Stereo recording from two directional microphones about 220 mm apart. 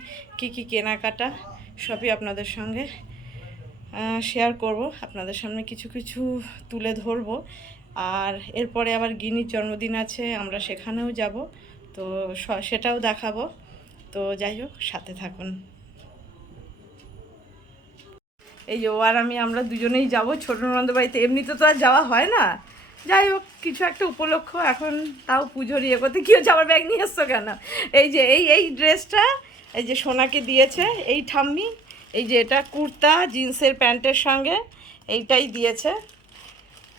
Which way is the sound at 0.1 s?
5° left (ahead or behind).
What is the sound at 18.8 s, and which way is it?
Speech, 5° left (ahead or behind).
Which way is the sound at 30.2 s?
20° right (ahead or behind).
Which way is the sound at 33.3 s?
5° left (ahead or behind).